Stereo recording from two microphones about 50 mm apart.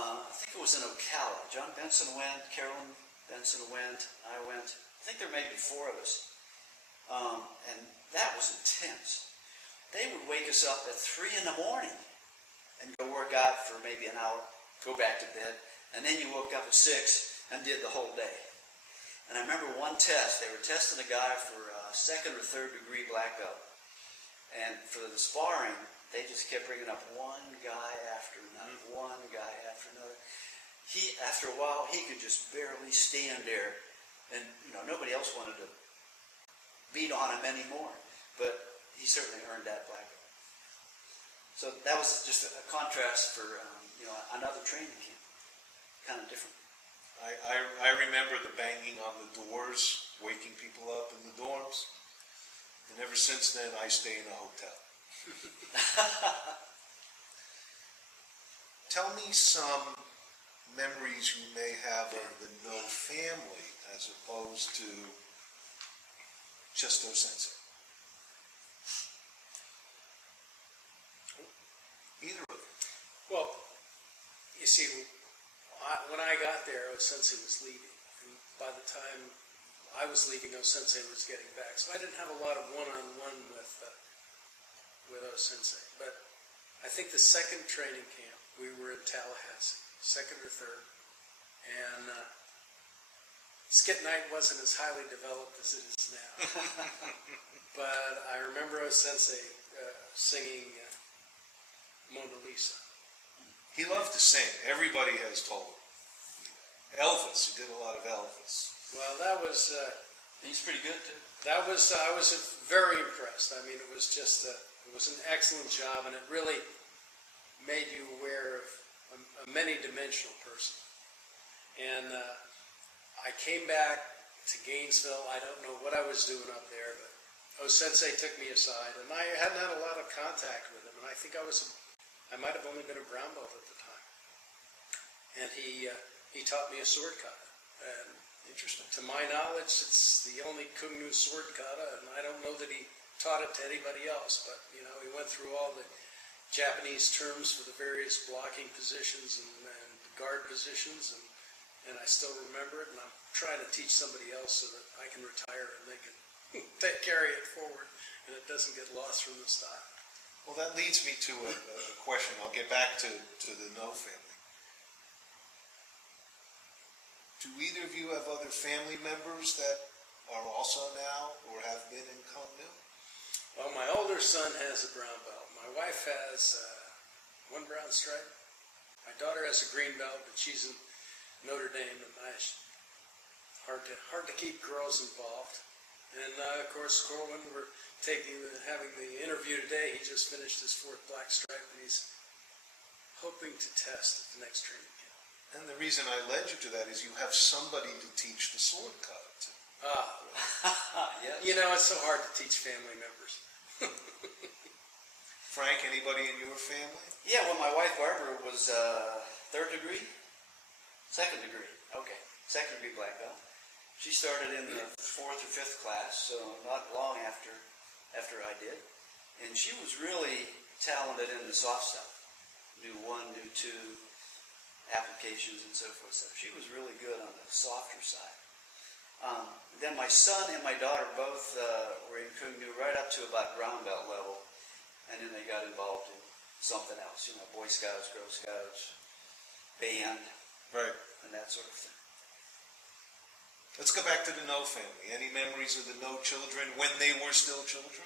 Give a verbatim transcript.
Uh, I think it was in Ocala. John Benson went, Carolyn Benson went, I went. I think there may be four of us. Um, and that was intense. They would wake us up at three in the morning and go work out for maybe an hour, go back to bed, and then you woke up at six and did the whole day. And I remember one test, they were testing a guy for uh, second or third degree black belt. And for the sparring, they just kept bringing up one guy after another, mm-hmm. one guy after another. He, after a while, he could just barely stand there. And, you know, nobody else wanted to beat on him anymore. But he certainly earned that black belt. So that was just a, a contrast for, um, you know, another training camp. Kind of different. I, I, I remember the banging on the doors, waking people up in the dorms. And ever since then, I stay in a hotel. Tell me some memories you may have of the No family as opposed to just O-Sensei. Either of them. Well, you see, I, when I got there, O-Sensei was leaving. And by the time I was leaving, O-Sensei was getting back. So I didn't have a lot of one-on-one with uh, with O-Sensei. But I think the second training camp, we were in Tallahassee, second or third. And uh, Skit Night wasn't as highly developed as it is now. But I remember O-Sensei uh, singing uh, Mona Lisa. He loved to sing. Everybody has told him. Elvis, he did a lot of Elvis. Well, that was... Uh, He's pretty good, too. That was, uh, I was very impressed. I mean, it was just, uh, it was an excellent job, and it really made you aware of a, a many-dimensional person. And uh, I came back to Gainesville. I don't know what I was doing up there, but O-Sensei took me aside, and I hadn't had a lot of contact with him, and I think I was, a, I might have only been a brown belt at the time. And he, uh, he taught me a sword kata. And interesting. To my knowledge, it's the only Kung-Nu sword kata, and I don't know that he taught it to anybody else, but, you know, he went through all the Japanese terms for the various blocking positions and, and guard positions, and, and I still remember it, and I'm trying to teach somebody else so that I can retire and they can take, carry it forward, and it doesn't get lost from the style. Well, that leads me to a, a question. I'll get back to, to the No family. Do either of you have other family members that are also now or have been in Kung-Nu? Well, my older son has a brown belt. My wife has uh, one brown stripe. My daughter has a green belt, but she's in Notre Dame, and I, hard to hard to keep girls involved. And uh, of course, Corwin, we're taking the, having the interview today. He just finished his fourth black stripe, and he's hoping to test at the next training camp. And the reason I led you to that is you have somebody to teach the sword kata to. Ah, yes. You know, it's so hard to teach family members. Frank, anybody in your family? Yeah, well, my wife Barbara was uh, third degree, second degree. Okay, second degree black belt. She started in the fourth or fifth class, so not long after after I did, and she was really talented in the soft stuff. Do one, do two. Applications and so forth. So she was really good on the softer side. Um, then my son and my daughter both uh, were in Kung-Nu right up to about brown belt level, and then they got involved in something else, you know, Boy Scouts, Girl Scouts, band, right, and that sort of thing. Let's go back to the No family. Any memories of the No children when they were still children?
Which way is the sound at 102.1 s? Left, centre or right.
Left.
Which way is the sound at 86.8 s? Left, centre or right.
Left.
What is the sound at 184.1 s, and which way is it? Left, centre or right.
Speech, left.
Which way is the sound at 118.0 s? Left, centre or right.
Centre.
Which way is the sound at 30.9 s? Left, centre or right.
Left.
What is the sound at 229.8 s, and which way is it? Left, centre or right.
A man's voice, left.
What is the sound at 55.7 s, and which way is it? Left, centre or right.
Speech, left.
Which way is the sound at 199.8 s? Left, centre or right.
Left.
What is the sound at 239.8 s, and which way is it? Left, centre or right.
A man's voice, left.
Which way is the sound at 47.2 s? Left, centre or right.
Centre.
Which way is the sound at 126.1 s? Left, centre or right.
Left.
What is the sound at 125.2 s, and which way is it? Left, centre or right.
A man's voice, centre.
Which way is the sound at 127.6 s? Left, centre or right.
Left.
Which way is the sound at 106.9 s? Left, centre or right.
Centre.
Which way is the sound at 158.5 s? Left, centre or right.
Left.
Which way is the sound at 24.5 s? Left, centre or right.
Left.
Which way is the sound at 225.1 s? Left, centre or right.
Left.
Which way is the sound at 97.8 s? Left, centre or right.
Centre.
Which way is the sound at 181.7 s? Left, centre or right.
Centre.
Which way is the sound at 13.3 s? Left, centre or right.
Left.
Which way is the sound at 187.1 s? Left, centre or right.
Centre.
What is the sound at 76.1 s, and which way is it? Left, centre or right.
Speech, left.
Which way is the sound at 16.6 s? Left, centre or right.
Left.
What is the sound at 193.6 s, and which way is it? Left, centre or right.
Speech, left.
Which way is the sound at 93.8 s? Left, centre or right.
Centre.